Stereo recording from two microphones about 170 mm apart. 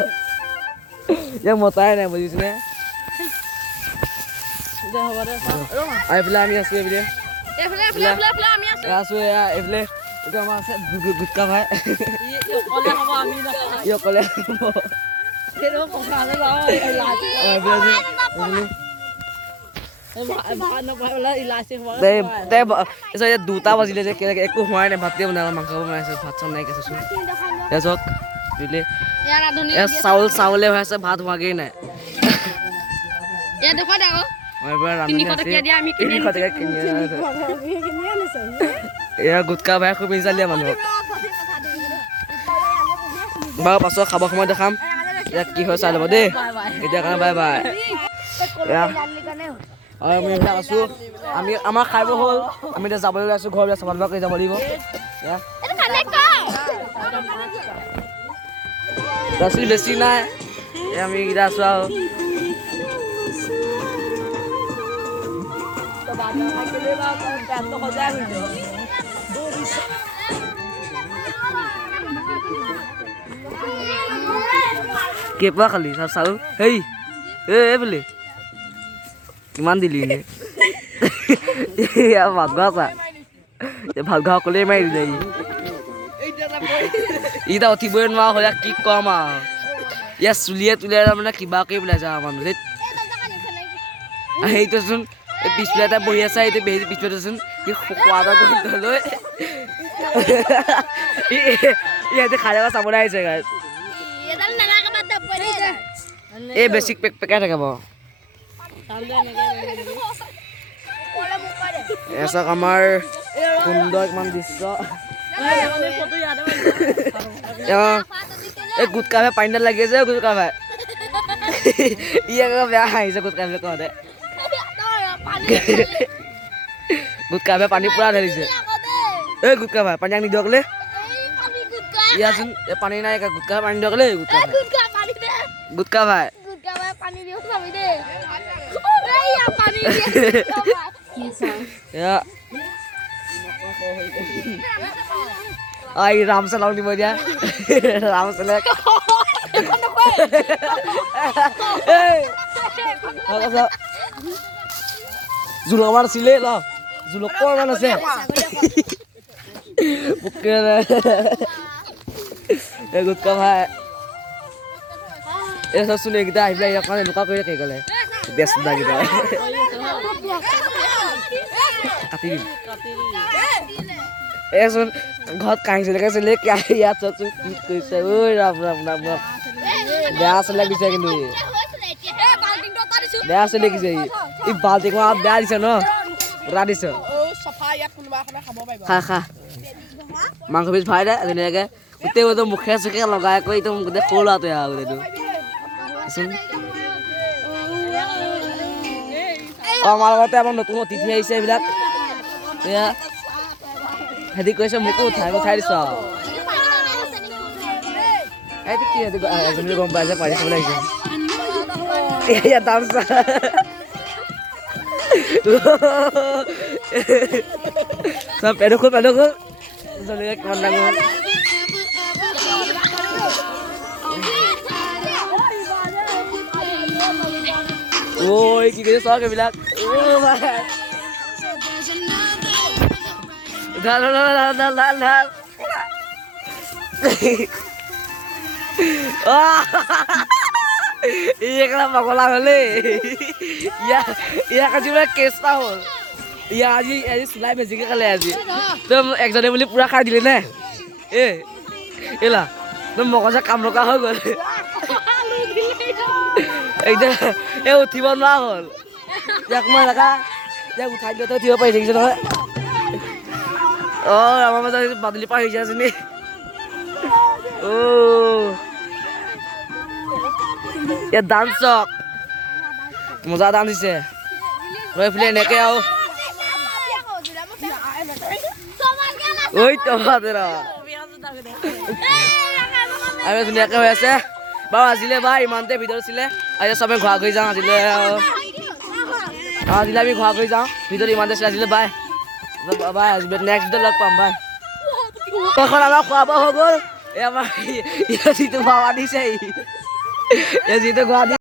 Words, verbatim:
ये মতাই নাই বুঝিস না যা হবে আই বলে আমি আসি বলে এ বলে বলে বলে আমি আসি আসু এ বলে এটা আমার আছে গুটকা ভাই ই কলে হবো আমি না ই কলে হবো এর কথা না যাও ইলাজ এ বলে এ ভাত না পাইলা ইলাজ হবো তে তে এসে দুটা বাজিলে যে একো হোৱা নাই ভাতে বনালা মাংস বনাইছে ভাত চন নাই কৈছো এজক দিলে ইয়াৰ আধুনিক এ চাউল চাউলে হৈছে ভাত হোৱাগেই নাই এ দেখো দেখো তিনিশ টকা দিয়া আমি কিনি তিনিশ টকা কিনি কিনি আনিছে এয়া গুটকা ভাই খুব ইজালিয়া মানুহ বা পাছত খাব সময় দেখাম ইয়া কি হয় চাই লব দেই এতিয়া কাৰণে বাই বাই আমি এতিয়া আছো আমি আমাৰ খাইব হ'ল আমি এতিয়া যাবলৈ আছো ঘৰলৈ চাব লগা যাব লাগিব বেছি বেছি নাই আমি এতিয়া আছো আৰু কেপা খালি চাউল হেই এ বোলে কিমান দিলি এনে ভাত খোৱা চা ভাত খোৱা অকলেই মাৰি দিলে ইটা উঠিবই নোৱাৰা হ'লে কি কম আৰু ইয়াত চুলিয়ে তুলিয়াই মানে কিবা কৰি পেলাই যা মানুহ সেইটোচোন পিছফালে এটা বহি আছে এইটো বেছি পিছফালেচোন সি সোৱাদৰ গোন্ধ লৈ ইয়াতে খাই থকা চাবলৈ আহিছে গাইজ এই বেছিক পেক পেকাই থাকে বাৰু এচাক আমাৰ সুন্দৰ কিমান দৃশ্য এই গুটকা ভাই পানী লাগি আছে গুটকা ভাই ইয়াক বেয়া আহিছে গুটকা ভাই কওঁতে গুটকা ভাই পানী পুৰা ঢালিছে এই গুটকা ভাই পানী আনি দিয়ক লে ইয়াচোন এই পানী নাই গুটকা ভাই পানী দিয়ক লে গুটকা ভাই গুটকা ভাই গুটকা ভাই পানী দিয়ক চাবি দে এই ইয়া পানী ইয়া আই রাম সে লাউনি বজা রাম সে লে এই আগা জুলক মাৰ ছিলে ল জুলক কোন আছে गुटका भाई ये सब सुने किता आइला या काने लुका कइले के गले बेस दा किता काटी ए सुन घर काहे से लेके लेके आया तो तू कइसे ओय राम राम राम ब्यास लागिसे किनु ए बाल्टी तो तारिसु ब्यास लागिसे ई बाल्टी को आप ब्यास दिस न रादिस ओ सफा या कुनबा खाना खाबो पाइबा खा खा मांग पिस भाई दे धुनियाके उते वो तो मुखे सुखे लगाय कोई तुम दे खोला तो यार उते तू सुन আমার মতে আমার নতুন অতিথি আইছে এবিলাক এয়া হেদি কইছে মুকো উঠাই উঠাই দিছ এই কি হেদি এজনী গম পাইছে পাৰি চলে আইছে এয়া ডান্স সব পেডো কো পেডো কো চলে কেমন লাগো ওই কি করে সব কেবিলাক ও ভাই দাল দাল দাল দাল দাল ইয়া পাগলা হলে ইয়া ইয়া কাজি মানে কেসটা হল ইয়া আজি আজি সুলাই বেজিকে খালে আজি তো একজনে বুলি পুরা খাই দিলে না এ এলা তো মগজা কাম ৰকা হৈ গল এইটা এ উঠিব না হল যাক মই লাগা যাক উঠাই দিও তো উঠিব পাই থাকিছ নহয় ও আমার মাঝে বাদলি পাই যাচ্ছে নি ও এ ডান্স মজা ডান্স দিছে রই ফ্লে নেকে আও ওই তো বাদরা আরে ধুনিয়াকে হৈ আছে বা আজিলে বা ইমানতে ভিডিও ছিলে আজি সবে ঘোৱা গৈ যাওঁ আজিলে আজিলে আমি ঘোৱা গৈ যাওঁ ভিডিও ইমানতে ছিলে আজিলে বাই বাই আজি নেক্সট ডে লগ পাম বাই তখন আমাৰ খোৱা হৈ গ'ল এ আমাৰ ইয়াত যিটো ভাৱা দিছে এই যিটো ঘোৱা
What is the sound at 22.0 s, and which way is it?
Speech, 15° left (ahead or behind).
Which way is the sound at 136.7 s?
75° left (ahead or behind).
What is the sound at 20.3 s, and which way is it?
Speech, 45° right (ahead or behind).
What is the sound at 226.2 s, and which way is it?
Music, 25° right (ahead or behind).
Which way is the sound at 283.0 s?
25° left (ahead or behind).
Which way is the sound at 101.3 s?
10° left (ahead or behind).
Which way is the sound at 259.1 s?
75° left (ahead or behind).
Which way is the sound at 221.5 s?
30° left (ahead or behind).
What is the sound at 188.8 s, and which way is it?
Speech, centre (ahead or behind).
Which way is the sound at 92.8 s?
45° right (ahead or behind).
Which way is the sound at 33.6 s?
80° left.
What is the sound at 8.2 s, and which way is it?
Speech, 25° right (ahead or behind).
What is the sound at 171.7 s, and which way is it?
Run, 45° left (ahead or behind).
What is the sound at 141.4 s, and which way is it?
Speech, centre (ahead or behind).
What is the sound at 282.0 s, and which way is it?
Children playing, 85° left.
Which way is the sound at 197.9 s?
30° left (ahead or behind).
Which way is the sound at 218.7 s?
15° left (ahead or behind).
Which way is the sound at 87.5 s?
Centre (ahead or behind).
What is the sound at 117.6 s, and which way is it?
Speech, 5° left (ahead or behind).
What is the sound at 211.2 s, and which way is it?
Music, 5° right (ahead or behind).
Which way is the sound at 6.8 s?
45° right (ahead or behind).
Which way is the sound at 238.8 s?
10° right (ahead or behind).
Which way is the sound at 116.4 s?
70° left (ahead or behind).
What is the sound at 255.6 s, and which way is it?
Music, 50° right (ahead or behind).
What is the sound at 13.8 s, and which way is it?
Speech, 45° right (ahead or behind).